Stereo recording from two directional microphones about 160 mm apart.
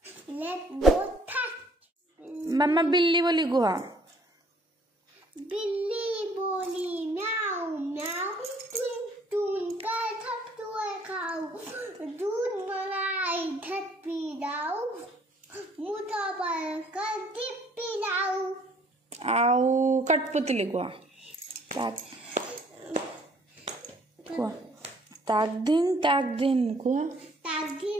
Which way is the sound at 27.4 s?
10° right (ahead or behind).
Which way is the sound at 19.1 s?
40° right (ahead or behind).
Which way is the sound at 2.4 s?
25° right (ahead or behind).